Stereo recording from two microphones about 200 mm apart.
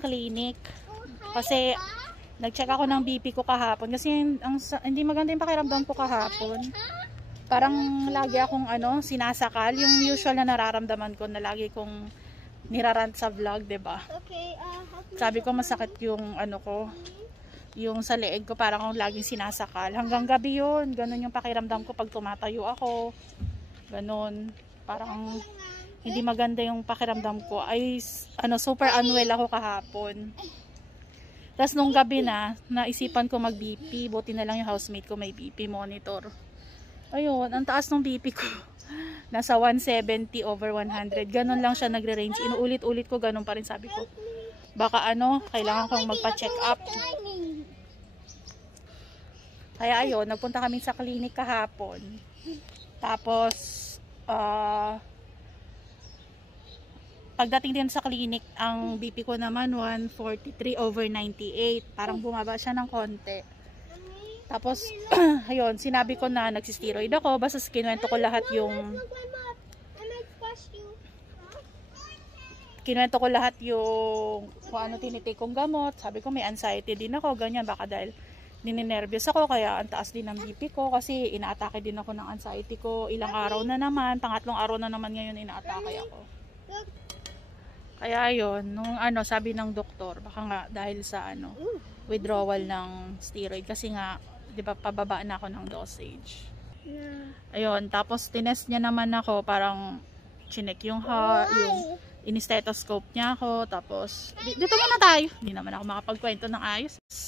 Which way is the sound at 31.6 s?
10° right (ahead or behind).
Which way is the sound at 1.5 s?
5° right (ahead or behind).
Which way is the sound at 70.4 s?
30° right (ahead or behind).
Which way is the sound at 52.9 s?
5° right (ahead or behind).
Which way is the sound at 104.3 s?
40° right (ahead or behind).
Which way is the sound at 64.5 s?
15° right (ahead or behind).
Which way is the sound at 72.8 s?
10° right (ahead or behind).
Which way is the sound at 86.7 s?
35° right (ahead or behind).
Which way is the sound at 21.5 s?
10° right (ahead or behind).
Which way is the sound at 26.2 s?
10° right (ahead or behind).